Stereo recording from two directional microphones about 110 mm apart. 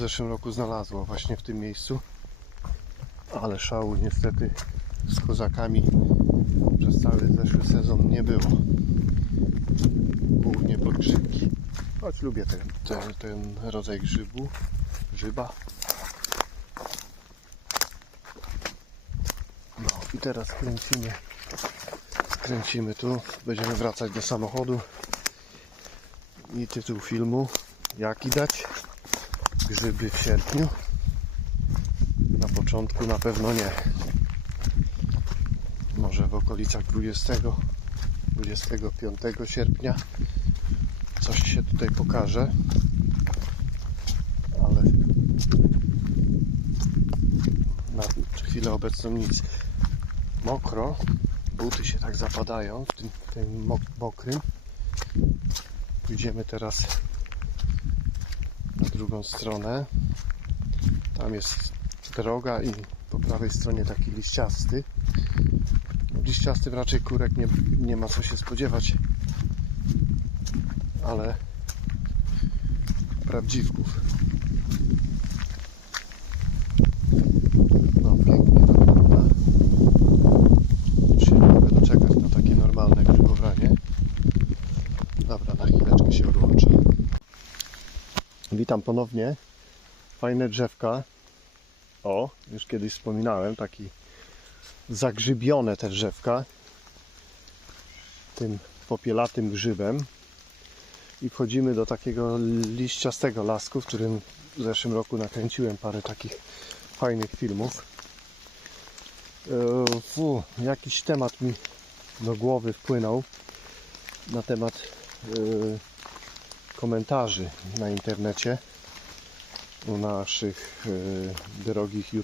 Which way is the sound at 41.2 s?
15° right (ahead or behind).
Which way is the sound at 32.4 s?
5° right (ahead or behind).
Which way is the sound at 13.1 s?
5° right (ahead or behind).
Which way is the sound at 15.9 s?
Centre (ahead or behind).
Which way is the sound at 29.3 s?
25° right (ahead or behind).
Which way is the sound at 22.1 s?
Centre (ahead or behind).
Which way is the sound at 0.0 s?
5° right (ahead or behind).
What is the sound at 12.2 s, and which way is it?
Speech, 25° right (ahead or behind).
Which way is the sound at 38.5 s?
30° right (ahead or behind).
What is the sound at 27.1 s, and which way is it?
Speech, 15° right (ahead or behind).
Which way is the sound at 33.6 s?
15° right (ahead or behind).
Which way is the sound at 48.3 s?
10° right (ahead or behind).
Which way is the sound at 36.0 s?
10° right (ahead or behind).